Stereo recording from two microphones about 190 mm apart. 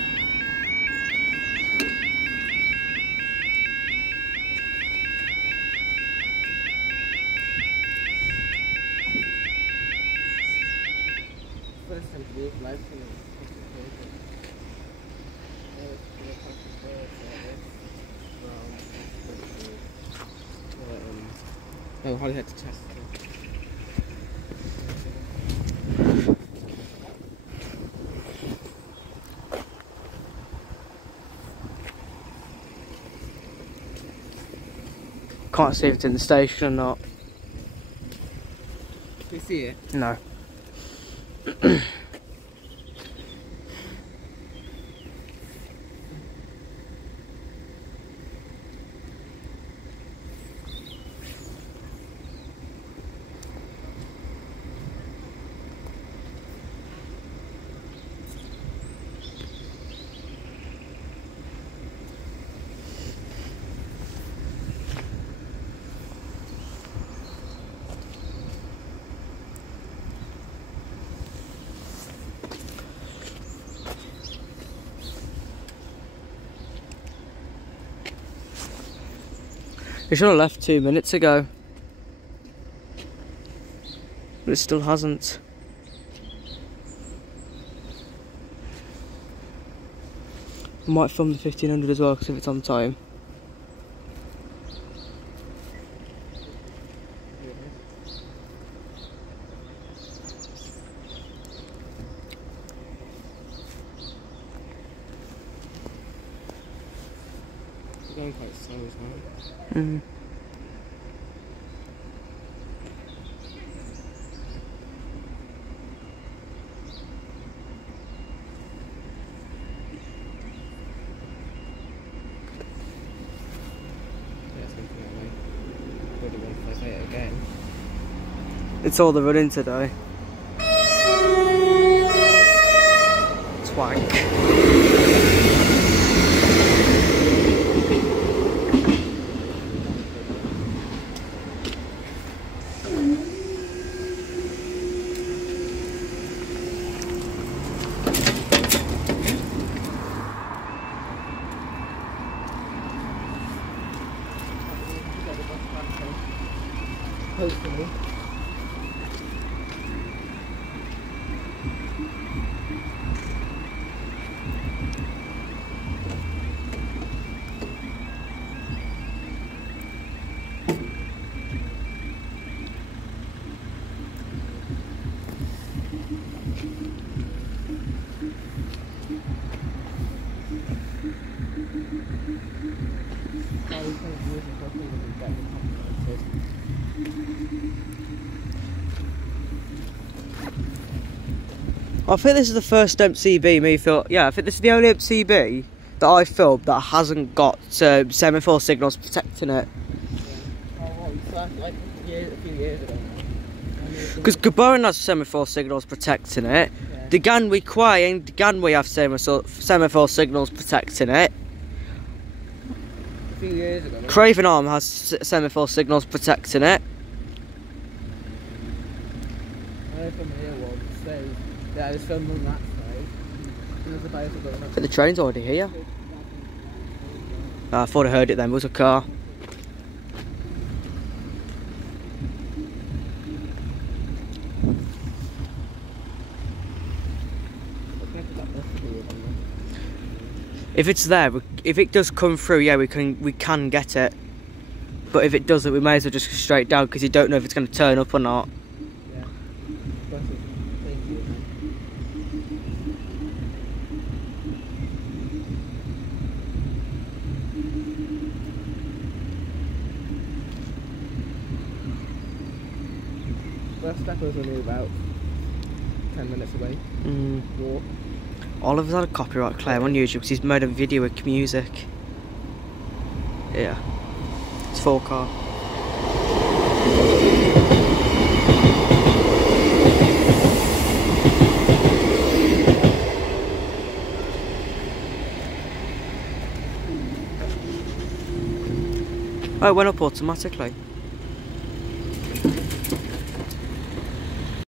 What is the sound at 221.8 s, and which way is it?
Vehicle, 55° right (ahead or behind).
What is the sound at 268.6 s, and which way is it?
Speech, 5° left (ahead or behind).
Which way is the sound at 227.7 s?
10° right (ahead or behind).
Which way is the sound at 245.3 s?
10° left (ahead or behind).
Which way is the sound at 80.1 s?
25° left (ahead or behind).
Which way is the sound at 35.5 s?
15° left (ahead or behind).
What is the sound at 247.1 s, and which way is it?
Speech, 10° right (ahead or behind).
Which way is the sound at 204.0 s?
10° right (ahead or behind).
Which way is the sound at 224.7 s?
20° left (ahead or behind).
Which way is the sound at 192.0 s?
15° right (ahead or behind).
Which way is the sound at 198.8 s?
20° left (ahead or behind).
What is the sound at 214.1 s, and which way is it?
Speech, 10° left (ahead or behind).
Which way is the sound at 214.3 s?
10° right (ahead or behind).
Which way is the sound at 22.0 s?
60° left (ahead or behind).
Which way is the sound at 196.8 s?
Centre (ahead or behind).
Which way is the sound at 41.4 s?
25° left (ahead or behind).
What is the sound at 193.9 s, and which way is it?
Speech, 10° left (ahead or behind).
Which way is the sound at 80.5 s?
40° left (ahead or behind).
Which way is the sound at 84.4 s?
15° right (ahead or behind).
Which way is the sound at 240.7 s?
5° right (ahead or behind).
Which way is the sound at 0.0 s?
25° left (ahead or behind).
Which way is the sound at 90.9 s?
40° left (ahead or behind).